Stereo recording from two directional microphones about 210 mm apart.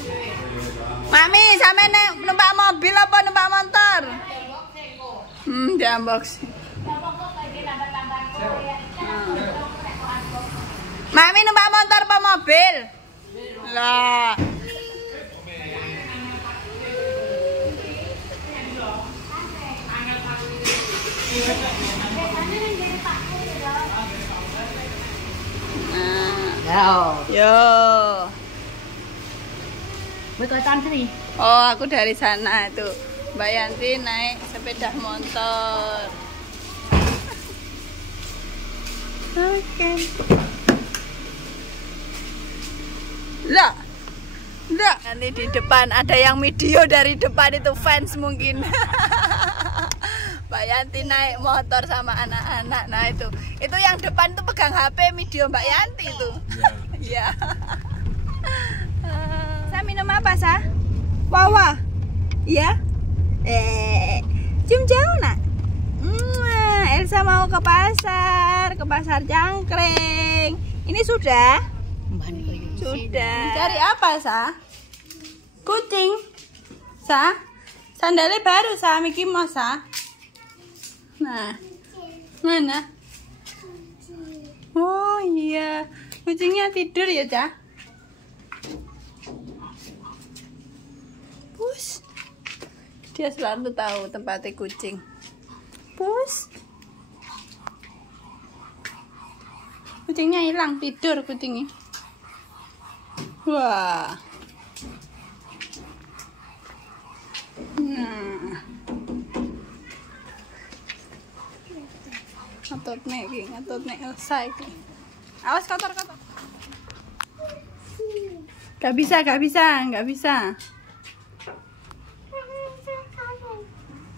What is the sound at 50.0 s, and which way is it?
Speech, 15° right (ahead or behind).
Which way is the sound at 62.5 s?
10° right (ahead or behind).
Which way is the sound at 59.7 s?
5° right (ahead or behind).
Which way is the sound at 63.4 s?
10° right (ahead or behind).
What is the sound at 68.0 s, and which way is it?
Speech, 10° right (ahead or behind).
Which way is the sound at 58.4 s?
10° right (ahead or behind).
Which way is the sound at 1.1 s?
15° left (ahead or behind).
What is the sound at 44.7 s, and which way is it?
Speech, 10° left (ahead or behind).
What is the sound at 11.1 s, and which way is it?
A woman's voice, 10° left (ahead or behind).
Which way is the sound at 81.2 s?
5° left (ahead or behind).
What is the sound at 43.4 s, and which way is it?
Speech, 20° left (ahead or behind).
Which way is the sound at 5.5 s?
5° left (ahead or behind).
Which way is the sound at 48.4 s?
15° right (ahead or behind).